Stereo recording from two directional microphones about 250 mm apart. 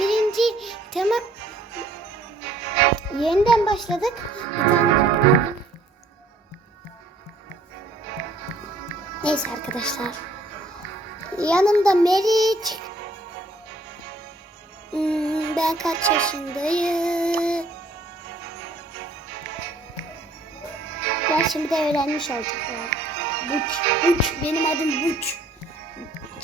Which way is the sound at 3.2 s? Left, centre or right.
Centre.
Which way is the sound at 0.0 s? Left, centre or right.
Centre.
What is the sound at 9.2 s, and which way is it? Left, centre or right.
Speech, centre.